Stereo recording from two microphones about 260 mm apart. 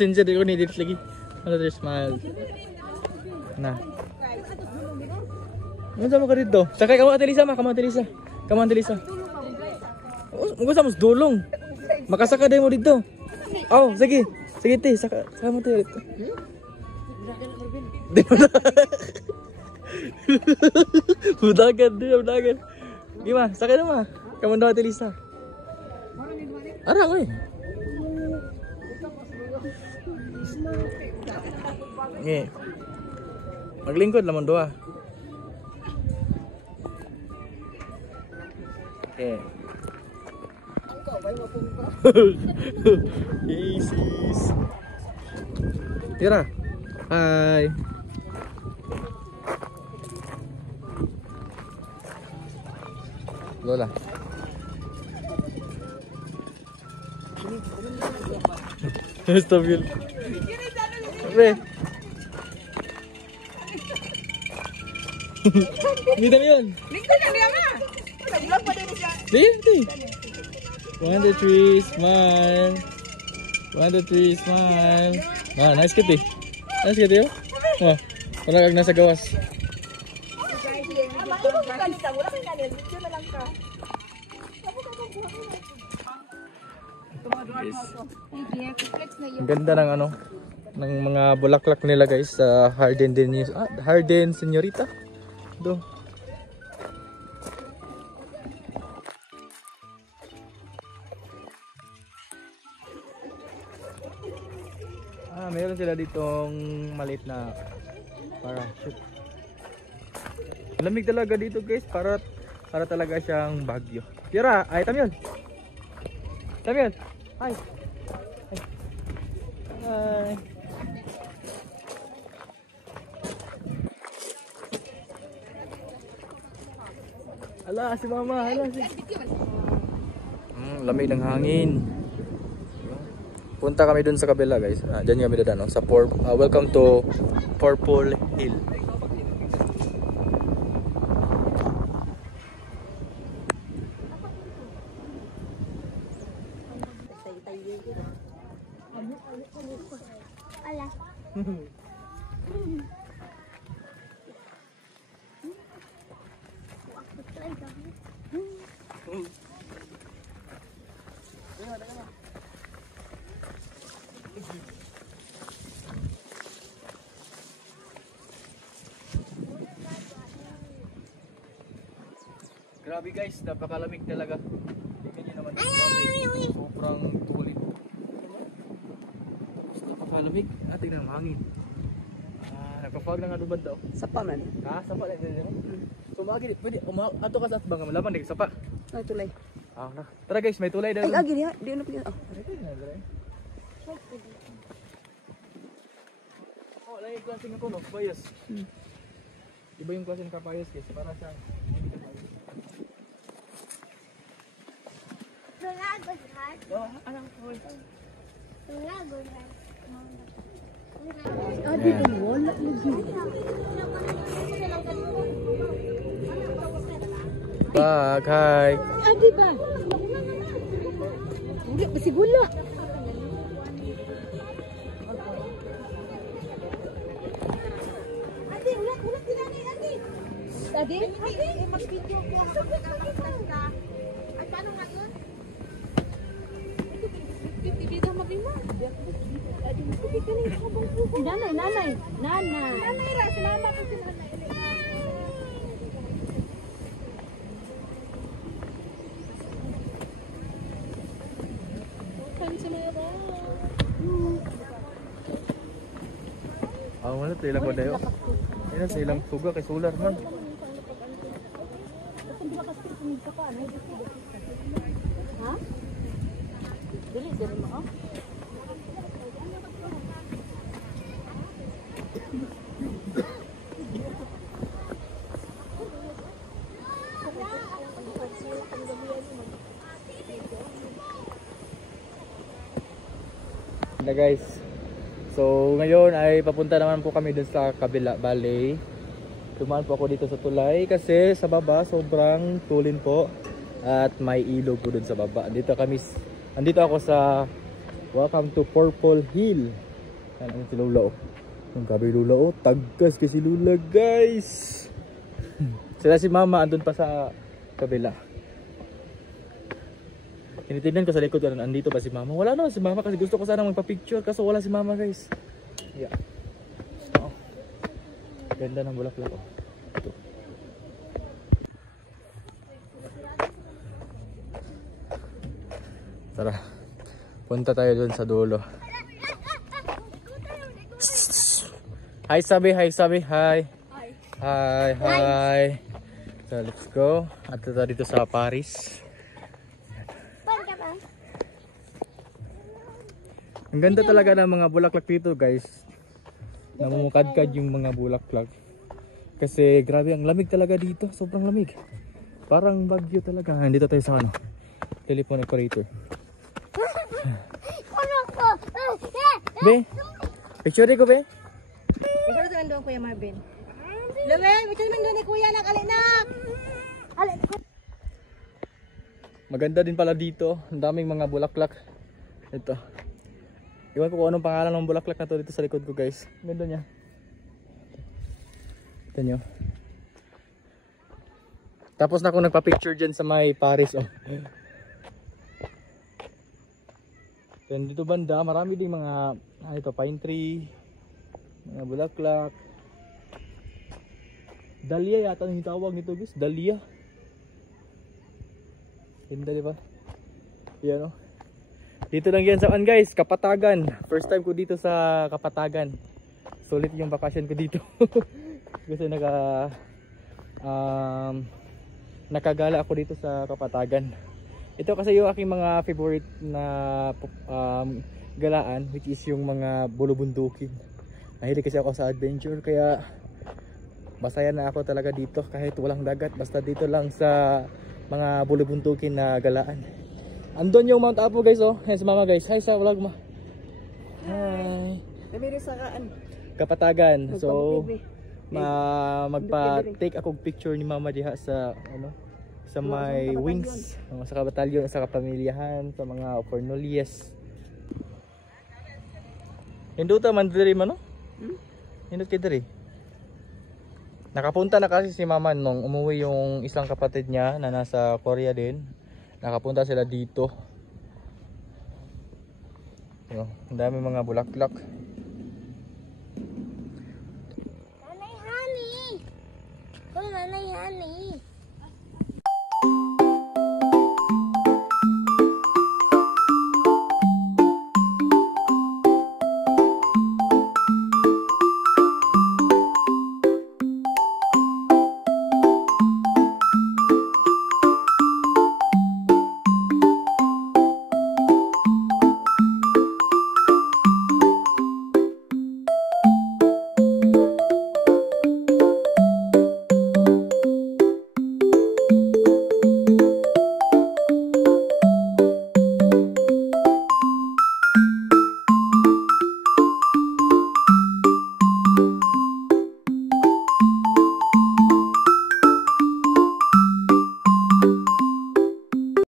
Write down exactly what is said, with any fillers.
Sincere ko ni-edit lagi. Ano to smile. Na. Ano sama ka dito? Sakay ka mo Ate Lisa, ma, kamo Ate Lisa. Kamo Ate Lisa. Mo sa mas dulong. Makasaka day mo dito. Oh, sige. Sige te, saka saka mo te dito. Budagan dia, budagan. Gimana? Sakay na ma. Kamo daw Ate Lisa. Ara oi. Nge. Maglingkod lamang doa. Okay. Yesus. Tira. Hai. Lola. Stabil. Re. Dito na yun. Dito na niya ma. Nag-vlog pa din siya. Di, One, two, three, smile. One, two, three, smile. Ah, nice kit eh. Nice kit yun. Oh, wala kang nasa gawas. Guys, ang ganda ng ano, ng mga bulaklak nila guys sa uh, Jardin de ah, Jardin Señorita. Do. Ah, meron sila ditong maliit na parachute. Lamig talaga dito guys, para para talaga siyang Baguio. Tira, ay tam yun. Tam yun. Hi. Hi. Ala, si mama, ala si. Hmm, lamig ng hangin. Punta kami dun sa kabila guys. Ah, diyan kami dadaan, no? Sa Pur uh, welcome to Purple Hill. Grabe guys, napakalamig talaga. Tingnan niyo naman. Sobrang tulit. Napakalamig. At tingnan ang hangin. Ah, nagpa-fog na nga lumad daw. Sapa man. Ha? Sapa lang din. So magi, pwede ato ka sa atbang malaman di sapa. Ay tulay. Ah, na. Tara guys, may tulay daw. Ay agi diha, di na pwede. Oh, oh, lagi klase ng kuno, kapayas. Hmm. Iba yung klase ng kapayas guys, para sa oh, alam ko ito. Ah, dito wala lagi. Bag, hi. Ah, di ba? Hindi, masigula. Ate, ulat, ulat din natin, ate. Ate? Ate? Mag-video ko. Ay, paano nga yun? Dito mag-ima. Nanay, nanay. Nanay. Nanay, ra. Salamat po si nanay. Ah, wala tayo lang ko dayo. Ayun sa ilang suga kay solar man. Kasi di ba kasi tumig ka pa, ano? Ha? Dili, dili mo, oh. Na guys, so ngayon ay papunta naman po kami dun sa kabila Balay. Dumaan po ako dito sa tulay kasi sa baba sobrang tulin po at may ilog po dun sa baba. Andito kami, andito ako sa Welcome to Purple Hill. Ano si Lula, oh. Yung gabi Lula, oh. Tagkas kasi Lula guys. Sila si Mama andun pa sa kabila. Tinitignan ko sa likod ko, andito ba si Mama? Wala naman si Mama kasi gusto ko sana magpa-picture kaso wala si Mama guys. Yeah. Oh. Ganda ng bulaklak, oh. Ito. Tara. Punta tayo dun sa dulo. Hi sabi, hi sabi, hi. Hi, hi. So let's go. At ito dito sa Paris. Ang ganda talaga ng mga bulaklak dito guys. Namumukadkad yung mga bulaklak. Kasi grabe ang lamig talaga dito. Sobrang lamig. Parang bagyo talaga. Nandito tayo sa ano, telephone operator. Be, picture ko be. Picture ko nandun Kuya Marvin. Lawe, picture nandun ni Kuya nak alinak. Maganda din pala dito. Ang daming mga bulaklak. Ito. Iwan ko kung anong pangalan ng bulaklak na to dito sa likod ko guys. Ganda niya. Ito nyo. Tapos na akong nagpa-picture dyan sa may Paris. Oh. Then dito banda, marami ding mga ano ito, pine tree, mga bulaklak. Dahlia yata ang tawag nito guys. Dahlia. Ganda diba? Yan o. Oh. Dito lang yan saan guys, Kapatagan. First time ko dito sa Kapatagan. Sulit yung vacation ko dito. Kasi naka um, nakagala ako dito sa Kapatagan. Ito kasi yung aking mga favorite na um, galaan, which is yung mga bulubundukin. Mahilig kasi ako sa adventure kaya masaya na ako talaga dito kahit walang dagat. Basta dito lang sa mga bulubundukin na galaan. Andun yung Mount Apo guys, oh. Yan si Mama guys. Hi sa vlog mo. Hi. Nabiro sa kaan. Kapatagan. So ma magpa-take ako picture ni Mama diha sa ano sa may wings, sa kabatalyon, sa kapamilyahan, sa mga Cornelius. Hindot man diri man no? Hmm? Hindot kay diri. Nakapunta na kasi si Mama nung umuwi yung isang kapatid niya na nasa Korea din. Nakapunta sila dito. Yo, ang dami mga bulaklak. Nanay Honey. Oh, Nanay Honey.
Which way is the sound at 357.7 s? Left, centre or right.
Centre.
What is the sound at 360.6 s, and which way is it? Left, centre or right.
Speech, centre.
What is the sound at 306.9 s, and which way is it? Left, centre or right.
Speech, centre.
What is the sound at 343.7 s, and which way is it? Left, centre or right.
Speech, left.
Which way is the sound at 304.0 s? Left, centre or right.
Centre.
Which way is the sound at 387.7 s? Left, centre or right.
Centre.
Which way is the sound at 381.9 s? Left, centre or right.
Centre.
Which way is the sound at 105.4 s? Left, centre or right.
Centre.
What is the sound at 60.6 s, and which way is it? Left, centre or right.
Vehicle, centre.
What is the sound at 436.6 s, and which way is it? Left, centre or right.
Speech, right.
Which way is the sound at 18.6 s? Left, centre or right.
Centre.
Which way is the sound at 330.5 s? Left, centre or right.
Centre.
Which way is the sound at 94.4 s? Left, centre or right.
Centre.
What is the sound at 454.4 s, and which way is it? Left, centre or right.
A man's voice, centre.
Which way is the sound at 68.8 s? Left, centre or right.
Left.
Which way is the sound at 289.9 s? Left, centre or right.
Centre.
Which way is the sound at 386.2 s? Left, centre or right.
Centre.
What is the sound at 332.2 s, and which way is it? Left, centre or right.
Speech, centre.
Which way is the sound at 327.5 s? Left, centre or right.
Centre.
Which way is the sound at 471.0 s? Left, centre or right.
Right.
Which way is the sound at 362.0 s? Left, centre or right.
Right.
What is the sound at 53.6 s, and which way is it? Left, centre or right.
Boat, centre.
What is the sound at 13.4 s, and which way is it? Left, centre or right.
Music, right.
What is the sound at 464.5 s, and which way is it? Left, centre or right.
A man's voice, centre.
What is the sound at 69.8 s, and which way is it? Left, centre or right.
Music, left.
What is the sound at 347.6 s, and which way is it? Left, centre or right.
Speech, left.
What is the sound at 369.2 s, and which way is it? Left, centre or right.
Speech, centre.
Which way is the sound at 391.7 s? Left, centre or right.
Centre.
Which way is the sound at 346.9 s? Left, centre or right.
Left.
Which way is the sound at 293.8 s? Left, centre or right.
Centre.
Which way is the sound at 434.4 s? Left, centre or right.
Centre.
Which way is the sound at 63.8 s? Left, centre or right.
Left.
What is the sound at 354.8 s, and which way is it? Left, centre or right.
Chop, centre.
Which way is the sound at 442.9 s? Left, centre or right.
Centre.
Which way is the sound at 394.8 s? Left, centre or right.
Centre.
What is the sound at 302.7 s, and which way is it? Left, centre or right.
Speech, centre.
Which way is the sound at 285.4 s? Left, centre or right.
Centre.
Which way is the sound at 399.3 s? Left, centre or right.
Centre.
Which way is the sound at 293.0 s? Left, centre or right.
Left.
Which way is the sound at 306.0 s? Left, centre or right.
Centre.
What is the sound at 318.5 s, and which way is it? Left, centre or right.
Speech, centre.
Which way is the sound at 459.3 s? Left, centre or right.
Centre.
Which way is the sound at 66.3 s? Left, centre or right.
Left.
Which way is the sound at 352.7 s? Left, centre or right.
Left.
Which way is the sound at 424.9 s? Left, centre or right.
Centre.